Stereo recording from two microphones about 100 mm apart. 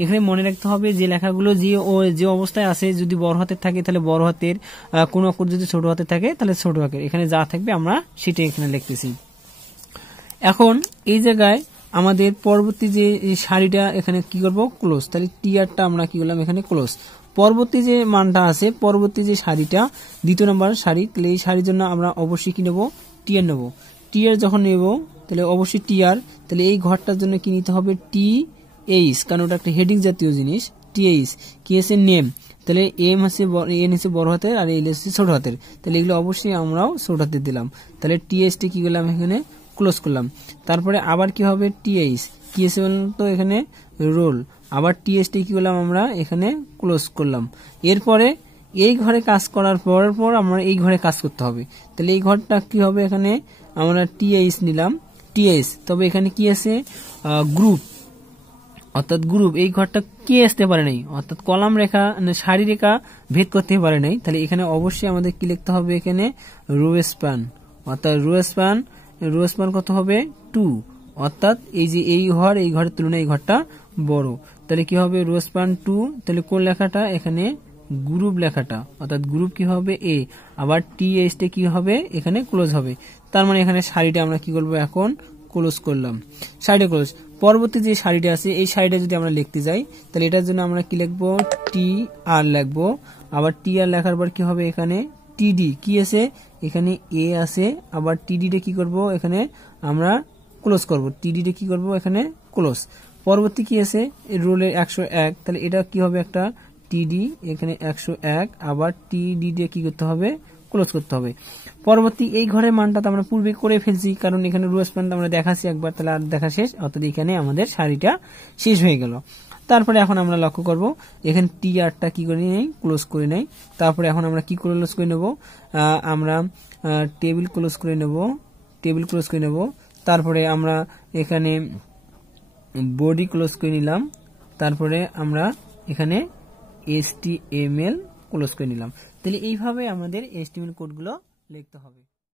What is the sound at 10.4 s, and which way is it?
Speech, 25° right (ahead or behind).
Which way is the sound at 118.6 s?
30° right (ahead or behind).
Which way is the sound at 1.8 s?
5° right (ahead or behind).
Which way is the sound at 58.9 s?
20° right (ahead or behind).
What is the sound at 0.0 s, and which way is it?
Speech, 20° right (ahead or behind).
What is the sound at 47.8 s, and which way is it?
Speech, 35° right (ahead or behind).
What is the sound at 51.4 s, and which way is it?
Speech, 35° right (ahead or behind).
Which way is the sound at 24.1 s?
40° right (ahead or behind).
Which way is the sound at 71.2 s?
25° right (ahead or behind).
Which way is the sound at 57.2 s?
15° right (ahead or behind).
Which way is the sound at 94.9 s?
30° right (ahead or behind).